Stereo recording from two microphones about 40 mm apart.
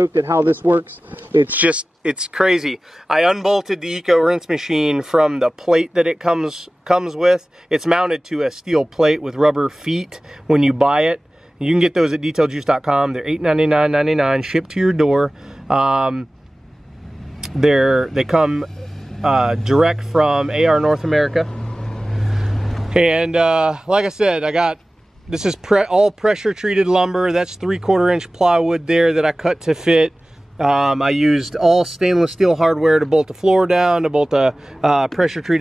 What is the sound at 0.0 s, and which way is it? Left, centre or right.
Speech, right.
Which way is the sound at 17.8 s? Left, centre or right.
Centre.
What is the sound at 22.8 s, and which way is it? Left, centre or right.
Speech, centre.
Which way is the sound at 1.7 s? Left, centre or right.
Right.